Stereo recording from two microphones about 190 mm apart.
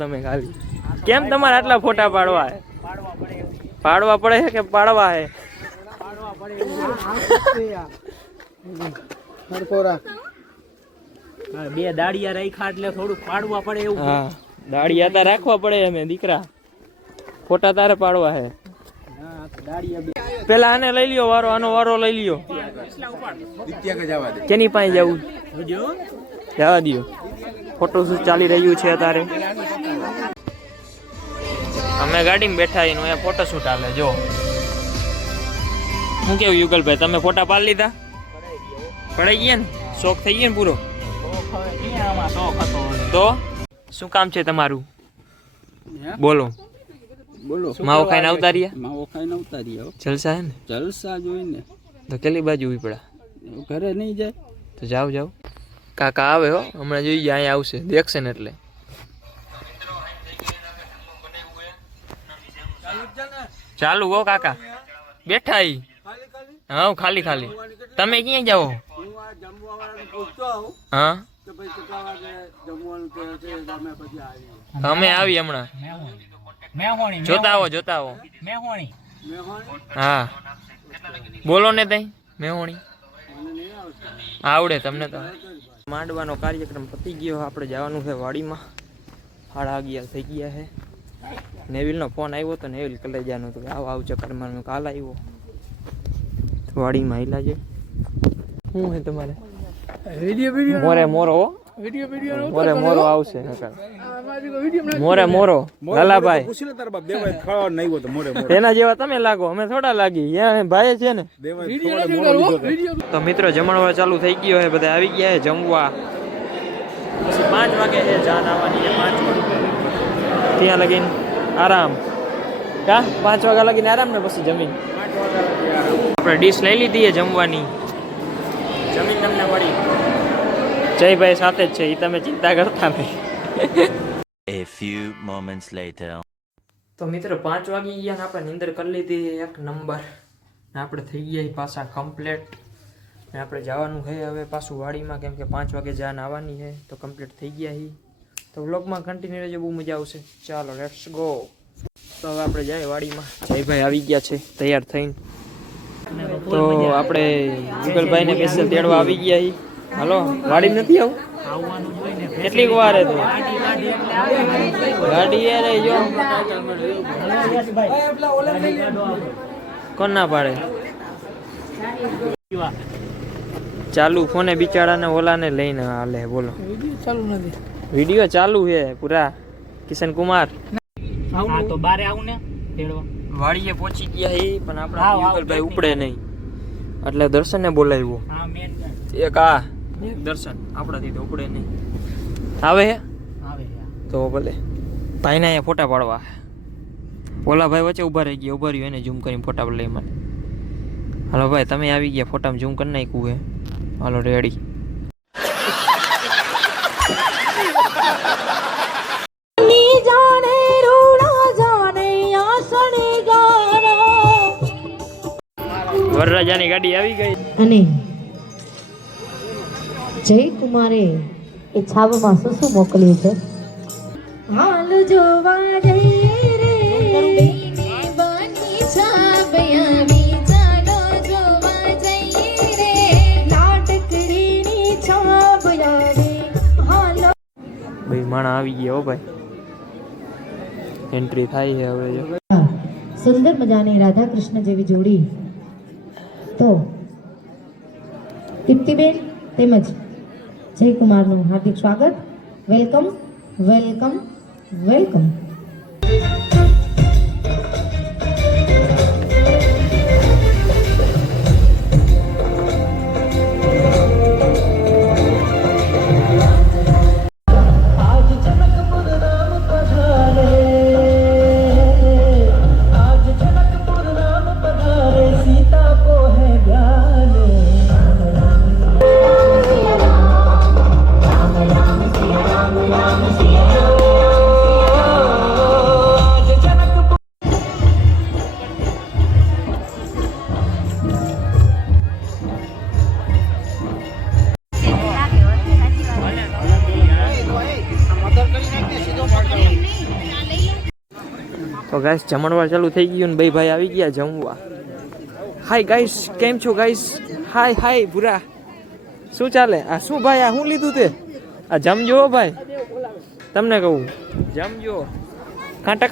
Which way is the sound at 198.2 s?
35° right (ahead or behind).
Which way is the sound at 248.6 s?
70° left (ahead or behind).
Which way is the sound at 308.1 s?
45° right (ahead or behind).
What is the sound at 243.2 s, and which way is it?
A woman's voice, 65° left (ahead or behind).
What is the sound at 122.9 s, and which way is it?
Speech, 5° right (ahead or behind).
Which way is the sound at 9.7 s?
20° left (ahead or behind).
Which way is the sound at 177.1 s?
30° left (ahead or behind).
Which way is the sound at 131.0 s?
5° left (ahead or behind).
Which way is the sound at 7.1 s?
25° right (ahead or behind).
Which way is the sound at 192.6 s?
Centre (ahead or behind).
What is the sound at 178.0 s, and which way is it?
Speech, 20° right (ahead or behind).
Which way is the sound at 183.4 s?
15° right (ahead or behind).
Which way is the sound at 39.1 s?
65° left (ahead or behind).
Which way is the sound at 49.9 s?
Centre (ahead or behind).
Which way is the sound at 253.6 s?
70° left (ahead or behind).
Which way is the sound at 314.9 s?
Centre (ahead or behind).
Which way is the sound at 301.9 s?
10° right (ahead or behind).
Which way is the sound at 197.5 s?
50° right (ahead or behind).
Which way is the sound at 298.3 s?
5° left (ahead or behind).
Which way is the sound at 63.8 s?
5° right (ahead or behind).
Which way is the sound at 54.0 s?
60° left (ahead or behind).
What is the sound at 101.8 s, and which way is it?
Speech, 5° right (ahead or behind).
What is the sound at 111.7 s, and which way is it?
Speech, 35° right (ahead or behind).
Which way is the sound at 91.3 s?
5° left (ahead or behind).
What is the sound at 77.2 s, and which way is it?
Speech, 10° left (ahead or behind).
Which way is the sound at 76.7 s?
60° left (ahead or behind).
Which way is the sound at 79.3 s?
20° left (ahead or behind).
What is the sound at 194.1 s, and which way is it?
Speech, centre (ahead or behind).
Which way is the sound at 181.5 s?
40° left (ahead or behind).